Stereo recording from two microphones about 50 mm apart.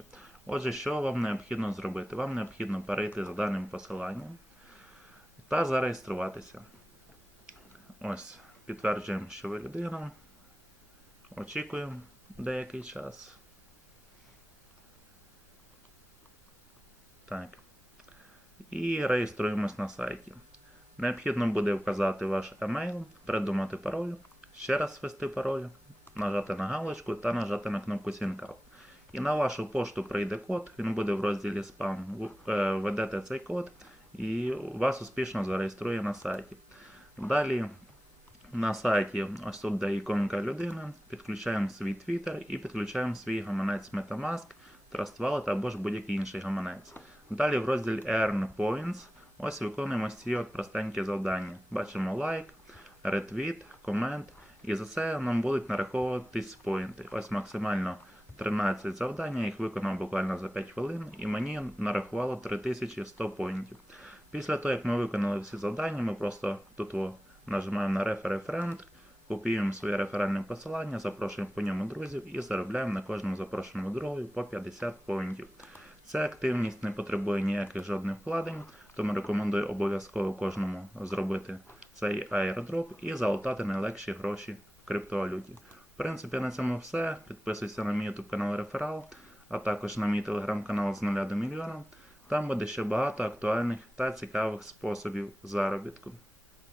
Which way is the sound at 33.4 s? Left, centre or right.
Right.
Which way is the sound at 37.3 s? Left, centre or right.
Centre.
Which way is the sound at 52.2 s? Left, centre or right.
Right.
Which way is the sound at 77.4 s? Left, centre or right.
Right.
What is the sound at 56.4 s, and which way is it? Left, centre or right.
Speech, centre.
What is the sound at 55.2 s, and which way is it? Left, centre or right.
Speech, centre.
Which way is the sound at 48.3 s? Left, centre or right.
Centre.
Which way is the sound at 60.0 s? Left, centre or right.
Centre.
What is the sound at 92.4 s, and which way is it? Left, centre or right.
Speech, centre.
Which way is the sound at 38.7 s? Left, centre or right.
Centre.